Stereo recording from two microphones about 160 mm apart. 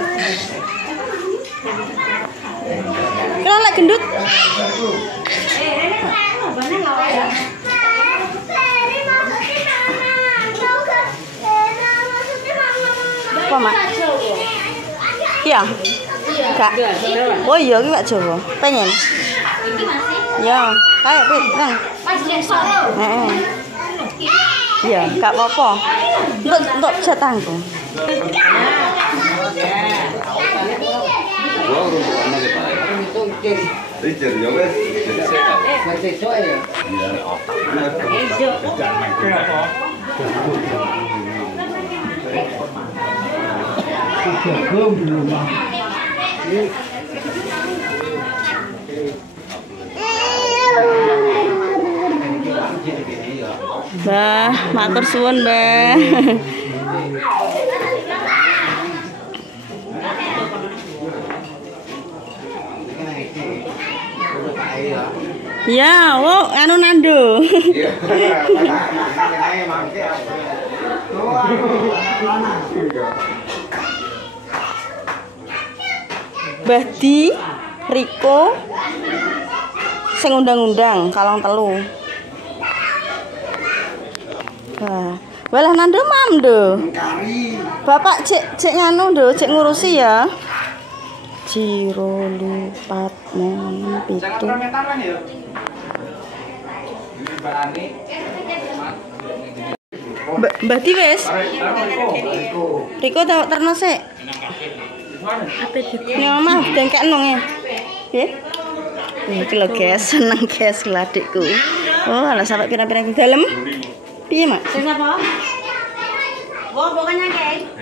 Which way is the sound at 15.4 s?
35° right (ahead or behind).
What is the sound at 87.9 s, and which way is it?
A woman's voice, 25° right (ahead or behind).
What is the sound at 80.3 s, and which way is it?
Speech, 45° right (ahead or behind).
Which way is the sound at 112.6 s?
50° right (ahead or behind).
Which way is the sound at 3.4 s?
30° right (ahead or behind).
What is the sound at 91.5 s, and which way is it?
Speech, 30° right (ahead or behind).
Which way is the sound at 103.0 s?
40° right (ahead or behind).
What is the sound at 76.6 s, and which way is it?
Speech, 45° right (ahead or behind).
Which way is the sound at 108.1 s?
50° right (ahead or behind).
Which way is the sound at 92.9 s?
30° right (ahead or behind).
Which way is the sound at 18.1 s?
25° right (ahead or behind).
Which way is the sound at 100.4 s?
30° right (ahead or behind).